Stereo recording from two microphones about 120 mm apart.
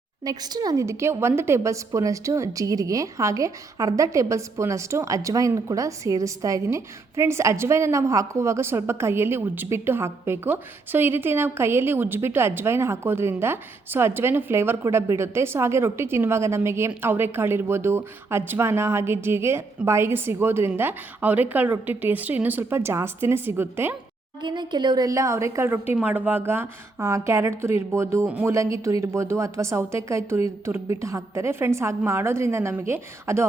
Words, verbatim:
Next ನಾನು ಇದಕ್ಕೆ ಒಂದು ಟೇಬಲ್ ಸ್ಪೂನಷ್ಟು ಜೀರಿಗೆ ಹಾಗೆ ಅರ್ಧ ಟೇಬಲ್ ಸ್ಪೂನಷ್ಟು ಅಜ್ವೈನ್ ಕೂಡ ಸೇರಿಸ್ತಾ ಇದ್ದೀನಿ. ಫ್ರೆಂಡ್ಸ್, ಅಜ್ವೈನ ನಾವು ಹಾಕುವಾಗ ಸ್ವಲ್ಪ ಕೈಯಲ್ಲಿ ಉಜ್ಜಿಬಿಟ್ಟು ಹಾಕಬೇಕು. ಸೊ ಈ ರೀತಿ ನಾವು ಕೈಯಲ್ಲಿ ಉಜ್ಜಿಬಿಟ್ಟು ಅಜ್ವೈನ ಹಾಕೋದ್ರಿಂದ ಸೊ ಅಜ್ವೈನ ಫ್ಲೇವರ್ ಕೂಡ ಬಿಡುತ್ತೆ. ಸೊ ಹಾಗೆ ರೊಟ್ಟಿ ತಿನ್ನುವಾಗ ನಮಗೆ ಅವರೆಕಾಳು ಇರ್ಬೋದು, ಅಜ್ವಾನ ಹಾಗೆ ಜೀರಿಗೆ ಬಾಯಿಗೆ ಸಿಗೋದ್ರಿಂದ ಅವರೆಕಾಳು ರೊಟ್ಟಿ ಟೇಸ್ಟು ಇನ್ನೂ ಸ್ವಲ್ಪ ಜಾಸ್ತಿನೇ ಸಿಗುತ್ತೆ. ಹಾಗೆಯೇ ಕೆಲವರೆಲ್ಲ ಅವರೆಕಾಳು ರೊಟ್ಟಿ ಮಾಡುವಾಗ ಕ್ಯಾರೆಟ್ ತುರಿ ಇರ್ಬೋದು, ಮೂಲಂಗಿ ತುರಿ ಇರ್ಬೋದು ಅಥವಾ ಸೌತೆಕಾಯಿ ತುರಿ ತುರಿದ್ಬಿಟ್ಟು ಹಾಕ್ತಾರೆ. ಫ್ರೆಂಡ್ಸ್, ಹಾಗೆ ಮಾಡೋದ್ರಿಂದ ನಮಗೆ ಅದು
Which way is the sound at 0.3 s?
35° right (ahead or behind).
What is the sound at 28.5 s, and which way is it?
A woman's voice, 25° right (ahead or behind).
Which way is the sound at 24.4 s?
40° right (ahead or behind).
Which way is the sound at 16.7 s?
20° right (ahead or behind).